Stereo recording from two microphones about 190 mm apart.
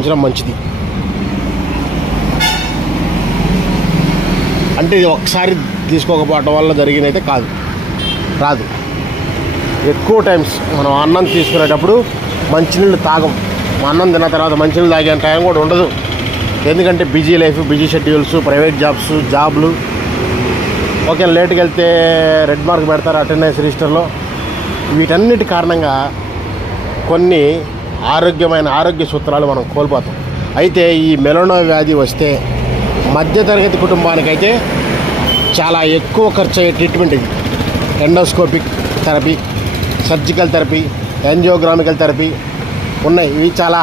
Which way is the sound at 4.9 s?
40° right (ahead or behind).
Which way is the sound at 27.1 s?
5° right (ahead or behind).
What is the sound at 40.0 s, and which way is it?
Speech, 25° right (ahead or behind).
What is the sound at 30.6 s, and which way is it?
Speech, centre (ahead or behind).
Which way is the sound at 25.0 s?
10° right (ahead or behind).